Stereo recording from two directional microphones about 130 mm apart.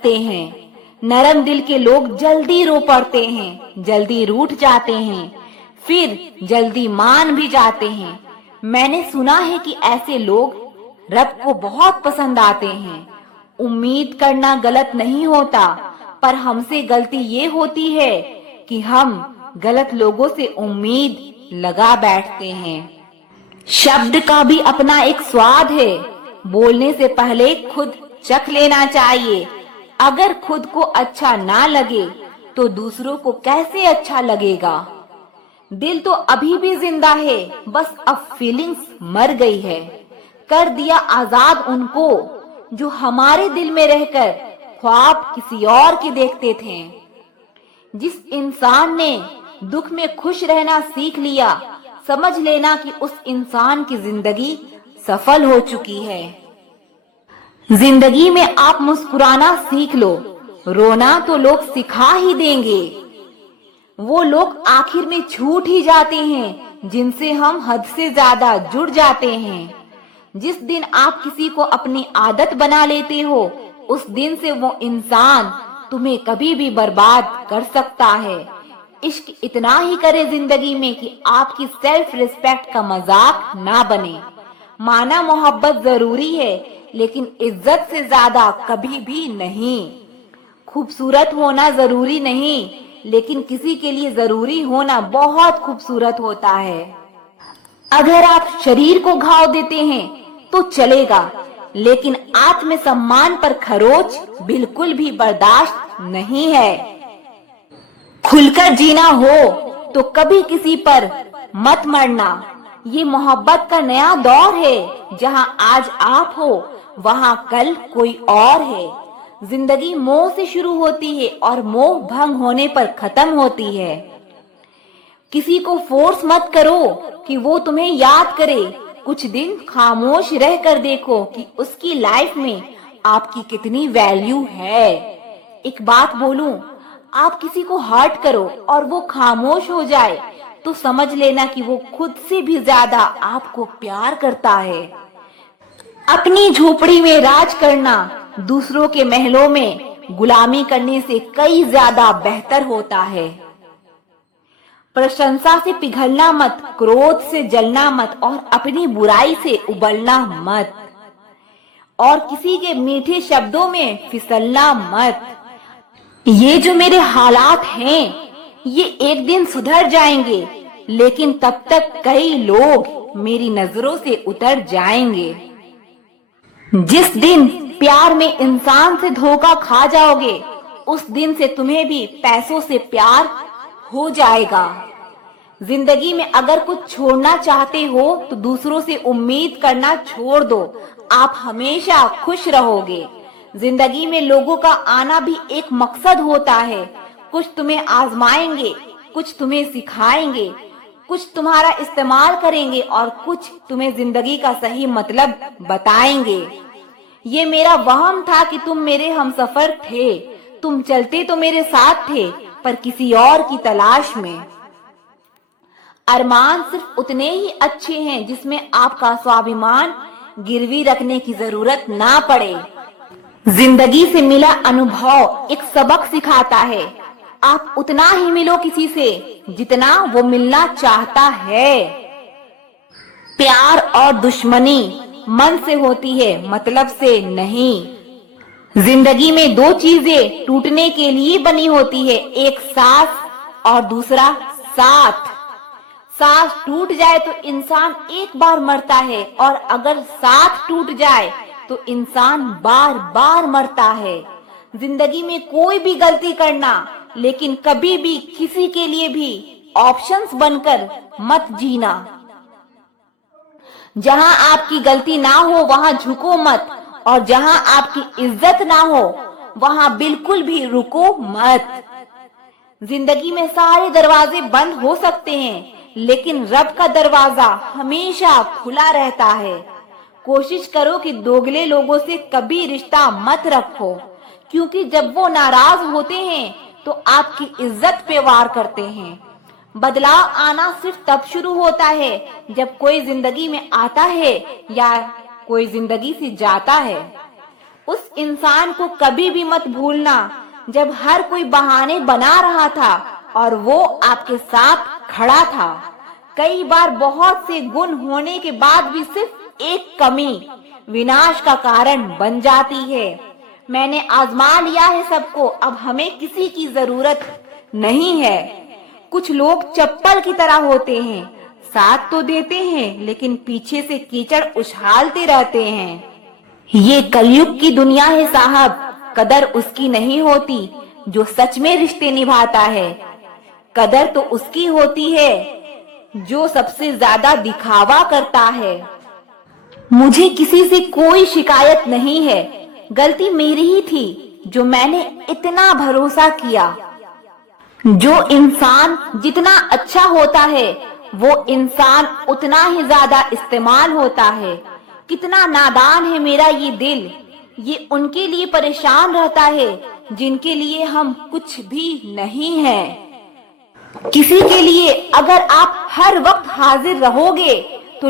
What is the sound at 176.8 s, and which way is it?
A woman's voice, 60° left (ahead or behind).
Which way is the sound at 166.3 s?
60° left (ahead or behind).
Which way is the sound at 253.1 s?
50° left (ahead or behind).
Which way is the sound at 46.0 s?
30° left (ahead or behind).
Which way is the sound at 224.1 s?
45° left (ahead or behind).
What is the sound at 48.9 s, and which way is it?
A woman's voice, 35° left (ahead or behind).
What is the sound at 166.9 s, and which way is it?
A woman's voice, 50° left (ahead or behind).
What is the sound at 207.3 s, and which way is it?
A woman's voice, 35° left (ahead or behind).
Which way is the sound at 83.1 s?
55° left (ahead or behind).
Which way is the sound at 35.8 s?
30° left (ahead or behind).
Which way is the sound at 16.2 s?
35° left (ahead or behind).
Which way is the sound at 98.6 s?
40° left (ahead or behind).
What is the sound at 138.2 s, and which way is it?
Speech, 40° left (ahead or behind).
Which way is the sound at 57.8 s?
50° left (ahead or behind).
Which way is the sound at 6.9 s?
50° left (ahead or behind).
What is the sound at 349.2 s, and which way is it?
A woman's voice, 40° left (ahead or behind).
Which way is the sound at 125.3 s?
35° left (ahead or behind).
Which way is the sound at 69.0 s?
45° left (ahead or behind).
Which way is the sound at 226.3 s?
60° left (ahead or behind).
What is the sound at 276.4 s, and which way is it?
A woman's voice, 45° left (ahead or behind).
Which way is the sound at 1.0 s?
40° left (ahead or behind).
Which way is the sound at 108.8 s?
30° left (ahead or behind).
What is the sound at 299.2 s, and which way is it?
A woman's voice, 45° left (ahead or behind).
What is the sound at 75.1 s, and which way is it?
A woman's voice, 45° left (ahead or behind).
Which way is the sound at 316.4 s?
40° left (ahead or behind).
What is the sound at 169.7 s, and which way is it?
A woman's voice, 55° left (ahead or behind).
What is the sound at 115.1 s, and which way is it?
A woman's voice, 35° left (ahead or behind).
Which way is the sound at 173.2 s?
45° left (ahead or behind).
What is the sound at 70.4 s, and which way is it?
A woman's voice, 30° left (ahead or behind).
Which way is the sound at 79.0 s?
25° left (ahead or behind).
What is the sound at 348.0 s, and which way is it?
A woman's voice, 55° left (ahead or behind).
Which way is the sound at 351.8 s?
60° left (ahead or behind).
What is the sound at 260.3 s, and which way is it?
A woman's voice, 45° left (ahead or behind).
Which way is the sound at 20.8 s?
45° left (ahead or behind).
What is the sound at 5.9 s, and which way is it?
A woman's voice, 40° left (ahead or behind).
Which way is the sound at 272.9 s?
40° left (ahead or behind).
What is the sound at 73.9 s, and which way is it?
A woman's voice, 35° left (ahead or behind).